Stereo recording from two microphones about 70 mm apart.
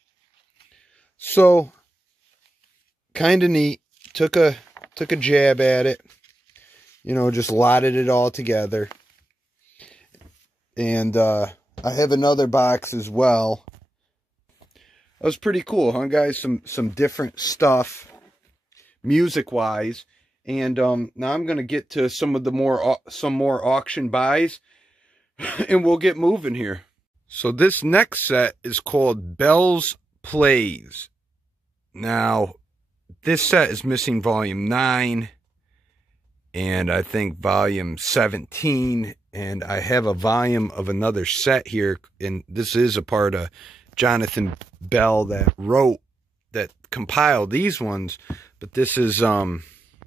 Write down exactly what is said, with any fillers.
So, kind of neat. Took a, took a jab at it. You know, just lotted it all together. And uh, I have another box as well. That was pretty cool, huh, guys? Some some different stuff, music-wise. And um, now I'm going to get to some of the more some more auction buys, and we'll get moving here. So this next set is called Bell's Plays. Now, this set is missing volume nine, and I think volume seventeen. And I have a volume of another set here, and this is a part of Jonathan Bell that wrote, that compiled these ones. But this is um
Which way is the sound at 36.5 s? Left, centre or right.
Centre.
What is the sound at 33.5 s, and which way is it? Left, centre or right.
Speech, centre.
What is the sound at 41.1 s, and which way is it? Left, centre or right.
Speech, centre.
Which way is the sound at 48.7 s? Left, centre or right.
Left.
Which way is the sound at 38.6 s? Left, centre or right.
Left.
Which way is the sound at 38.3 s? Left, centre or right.
Left.